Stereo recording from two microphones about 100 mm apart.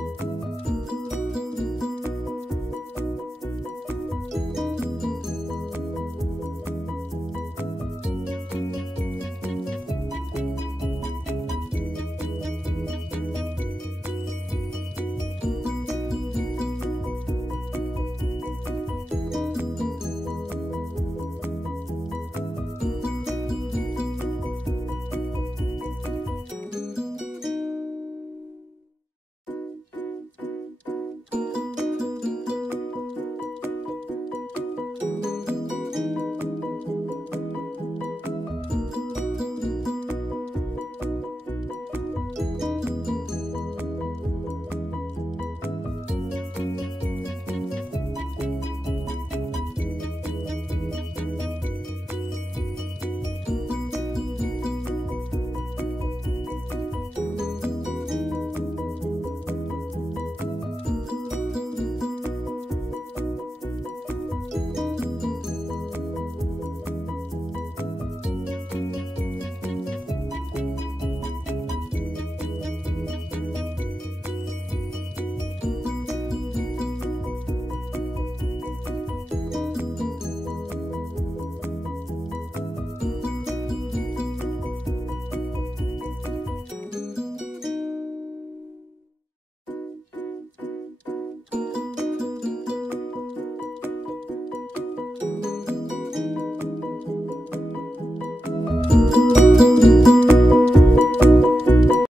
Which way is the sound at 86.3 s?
Centre (ahead or behind).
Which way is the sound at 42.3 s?
Centre (ahead or behind).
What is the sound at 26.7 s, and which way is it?
Music, 5° right (ahead or behind).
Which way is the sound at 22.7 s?
5° right (ahead or behind).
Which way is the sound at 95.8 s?
Centre (ahead or behind).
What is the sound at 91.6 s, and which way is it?
Music, 5° right (ahead or behind).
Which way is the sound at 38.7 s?
5° right (ahead or behind).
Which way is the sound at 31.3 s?
10° right (ahead or behind).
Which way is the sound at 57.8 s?
Centre (ahead or behind).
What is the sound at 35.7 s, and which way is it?
Music, centre (ahead or behind).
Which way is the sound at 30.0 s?
20° left (ahead or behind).